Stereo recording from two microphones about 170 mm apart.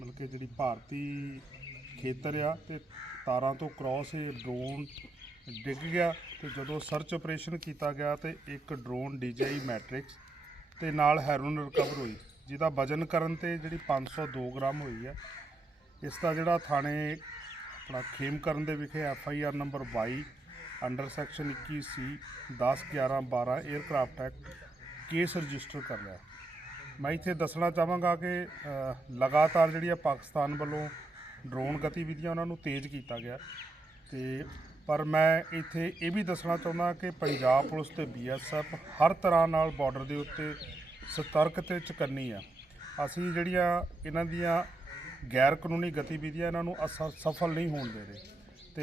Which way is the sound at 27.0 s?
10° right (ahead or behind).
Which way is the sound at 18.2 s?
10° right (ahead or behind).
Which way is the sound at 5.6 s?
5° right (ahead or behind).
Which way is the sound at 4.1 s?
30° right (ahead or behind).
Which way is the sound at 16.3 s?
5° right (ahead or behind).